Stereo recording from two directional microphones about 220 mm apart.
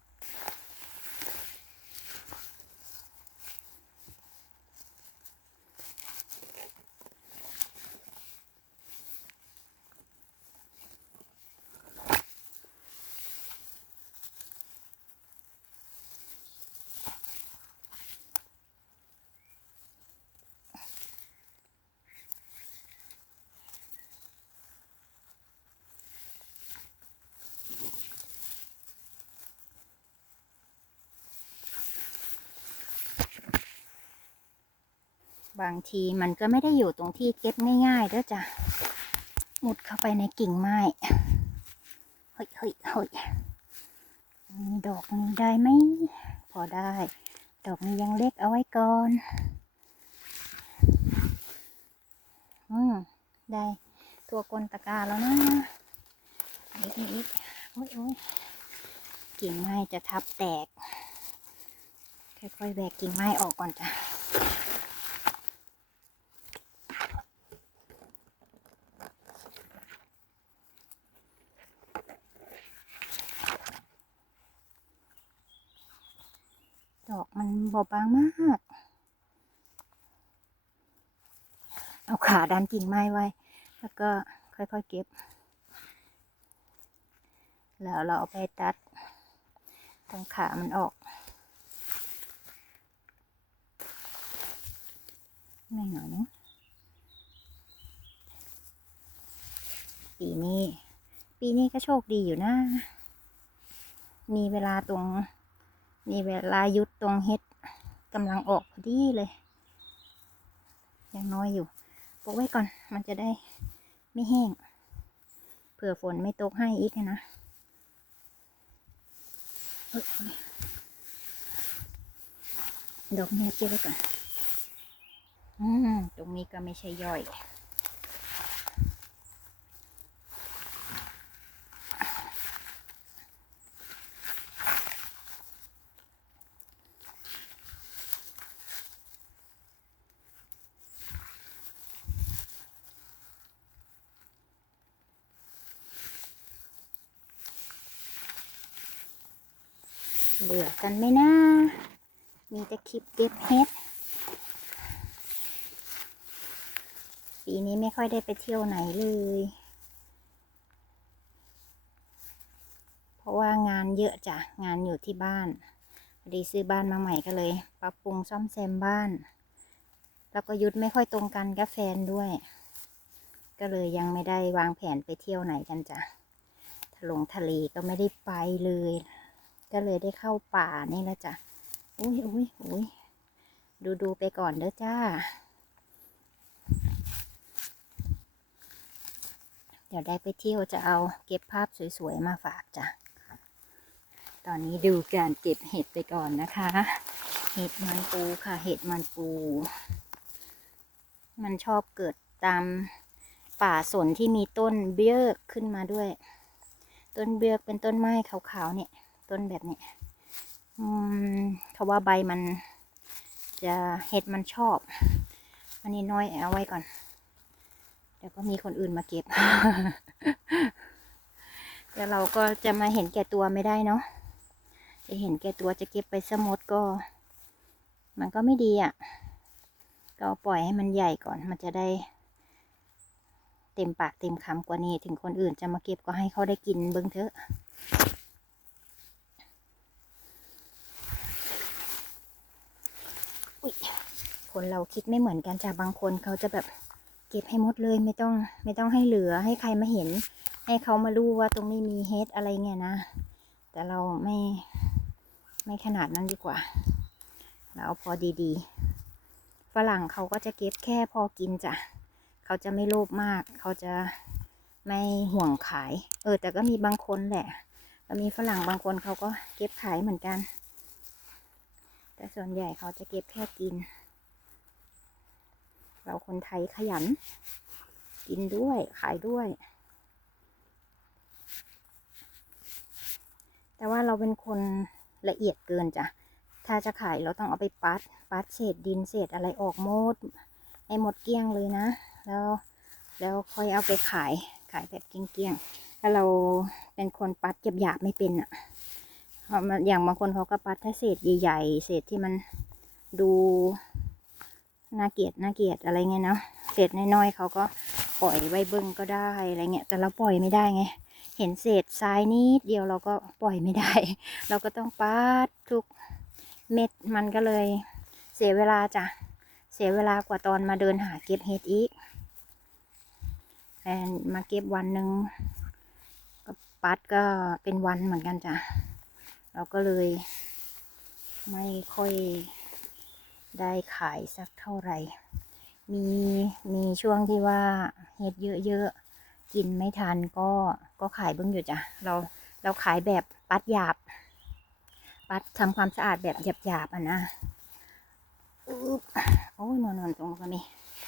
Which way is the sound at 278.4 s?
10° left (ahead or behind).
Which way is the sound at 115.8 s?
10° left (ahead or behind).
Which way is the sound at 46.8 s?
10° left (ahead or behind).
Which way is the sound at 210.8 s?
5° left (ahead or behind).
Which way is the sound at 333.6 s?
5° left (ahead or behind).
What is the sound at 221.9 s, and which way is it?
Speech, 10° left (ahead or behind).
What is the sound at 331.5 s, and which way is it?
Speech, 30° left (ahead or behind).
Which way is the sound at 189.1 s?
5° left (ahead or behind).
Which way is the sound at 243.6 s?
20° left (ahead or behind).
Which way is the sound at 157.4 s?
5° left (ahead or behind).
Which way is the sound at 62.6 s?
10° left (ahead or behind).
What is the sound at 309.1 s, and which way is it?
Speech, 15° left (ahead or behind).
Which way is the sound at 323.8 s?
5° left (ahead or behind).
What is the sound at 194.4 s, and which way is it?
Speech, 10° right (ahead or behind).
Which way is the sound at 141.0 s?
50° left (ahead or behind).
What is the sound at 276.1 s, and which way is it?
Speech, 10° left (ahead or behind).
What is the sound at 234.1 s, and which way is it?
Speech, centre (ahead or behind).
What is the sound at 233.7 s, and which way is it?
A woman's voice, centre (ahead or behind).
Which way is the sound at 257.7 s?
10° left (ahead or behind).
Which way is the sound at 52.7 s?
10° right (ahead or behind).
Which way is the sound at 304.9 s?
5° left (ahead or behind).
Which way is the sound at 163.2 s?
25° left (ahead or behind).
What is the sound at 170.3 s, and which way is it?
Speech, 15° left (ahead or behind).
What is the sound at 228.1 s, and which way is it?
Speech, centre (ahead or behind).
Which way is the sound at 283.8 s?
15° left (ahead or behind).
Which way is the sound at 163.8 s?
25° left (ahead or behind).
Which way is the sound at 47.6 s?
5° left (ahead or behind).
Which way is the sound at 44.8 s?
10° left (ahead or behind).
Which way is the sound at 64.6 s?
40° left (ahead or behind).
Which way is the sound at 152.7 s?
10° left (ahead or behind).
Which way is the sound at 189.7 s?
20° left (ahead or behind).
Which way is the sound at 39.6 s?
Centre (ahead or behind).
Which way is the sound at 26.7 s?
45° left (ahead or behind).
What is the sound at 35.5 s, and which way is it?
Speech, 5° left (ahead or behind).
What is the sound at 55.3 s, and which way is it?
Speech, 15° left (ahead or behind).